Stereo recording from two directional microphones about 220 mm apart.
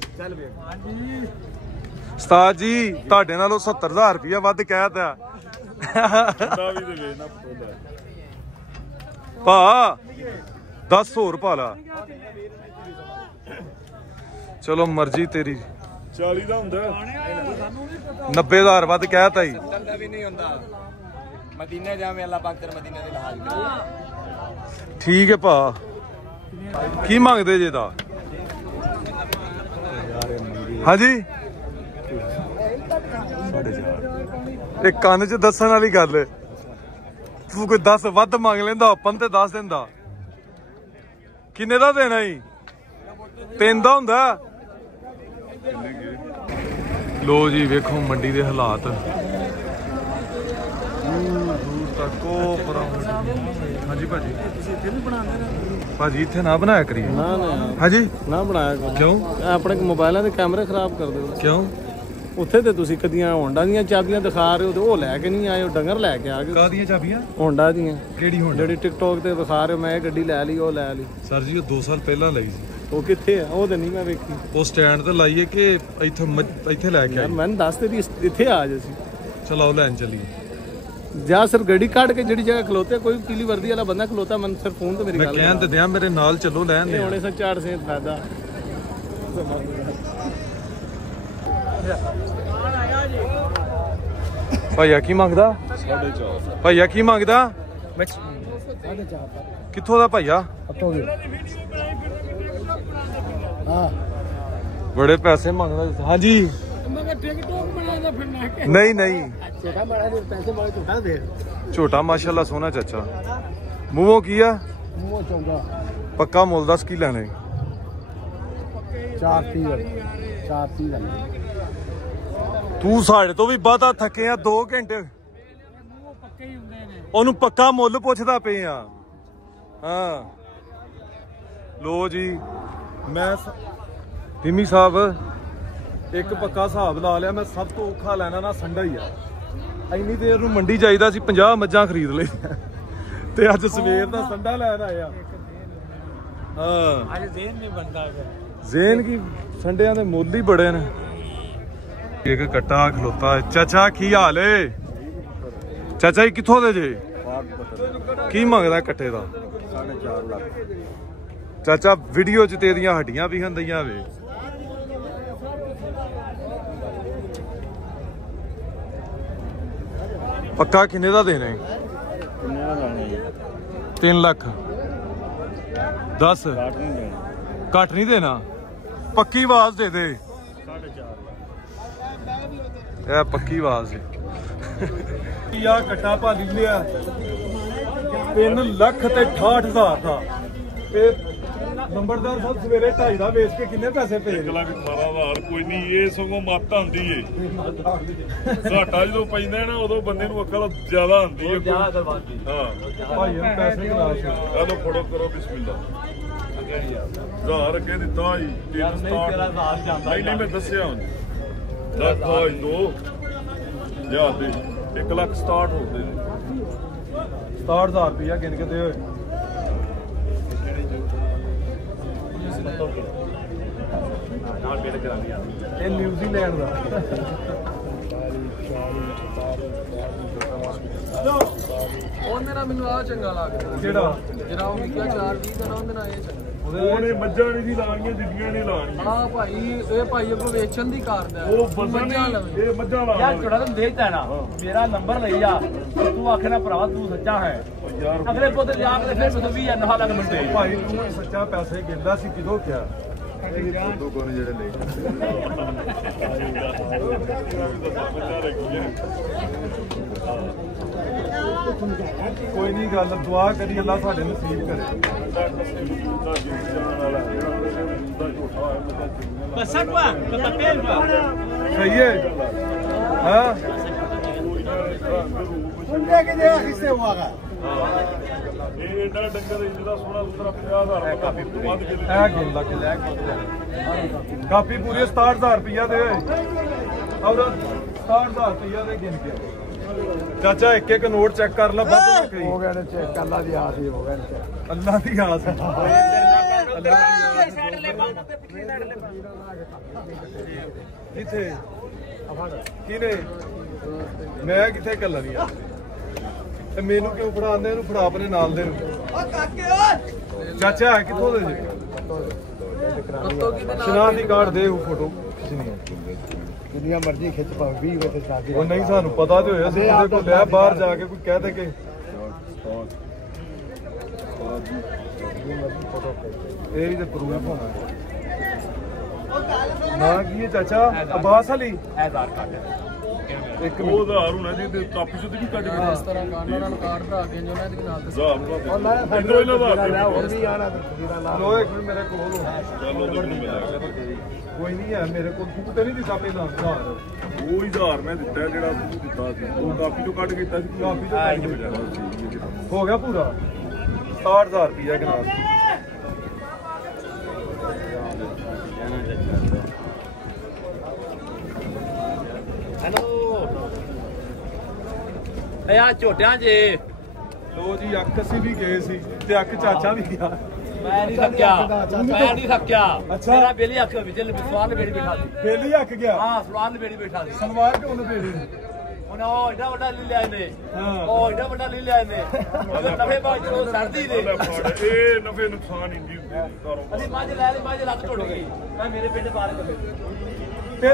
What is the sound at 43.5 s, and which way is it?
Speech, 10° left (ahead or behind).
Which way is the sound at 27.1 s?
Centre (ahead or behind).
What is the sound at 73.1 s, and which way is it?
Speech, 5° left (ahead or behind).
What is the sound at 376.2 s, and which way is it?
Speech, 15° left (ahead or behind).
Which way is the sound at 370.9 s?
25° left (ahead or behind).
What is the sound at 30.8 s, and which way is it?
Speech, 10° left (ahead or behind).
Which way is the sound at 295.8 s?
50° left (ahead or behind).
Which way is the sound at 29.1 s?
45° left (ahead or behind).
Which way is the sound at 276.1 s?
10° right (ahead or behind).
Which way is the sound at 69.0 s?
5° left (ahead or behind).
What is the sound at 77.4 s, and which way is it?
Speech, 5° left (ahead or behind).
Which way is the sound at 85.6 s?
20° left (ahead or behind).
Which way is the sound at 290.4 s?
30° left (ahead or behind).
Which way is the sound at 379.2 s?
15° left (ahead or behind).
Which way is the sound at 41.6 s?
5° left (ahead or behind).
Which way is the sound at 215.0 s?
25° left (ahead or behind).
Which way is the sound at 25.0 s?
15° left (ahead or behind).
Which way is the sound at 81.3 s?
Centre (ahead or behind).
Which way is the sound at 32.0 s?
50° left (ahead or behind).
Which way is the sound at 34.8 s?
15° left (ahead or behind).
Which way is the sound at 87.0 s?
Centre (ahead or behind).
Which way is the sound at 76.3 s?
25° left (ahead or behind).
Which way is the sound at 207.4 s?
20° left (ahead or behind).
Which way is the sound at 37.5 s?
15° left (ahead or behind).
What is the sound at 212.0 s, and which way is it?
Speech, 25° left (ahead or behind).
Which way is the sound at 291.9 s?
30° left (ahead or behind).